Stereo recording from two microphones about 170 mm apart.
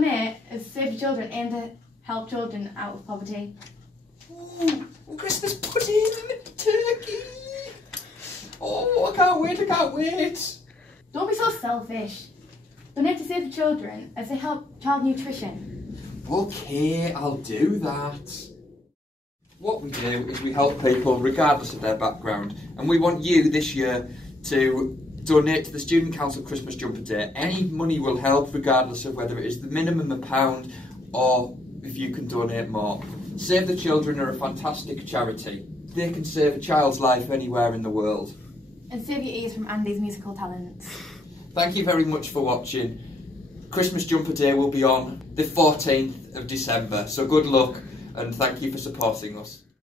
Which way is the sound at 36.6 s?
10° left (ahead or behind).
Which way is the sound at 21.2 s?
5° left (ahead or behind).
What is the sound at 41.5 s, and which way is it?
A man's voice, 20° left (ahead or behind).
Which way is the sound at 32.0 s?
5° left (ahead or behind).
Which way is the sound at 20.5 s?
20° left (ahead or behind).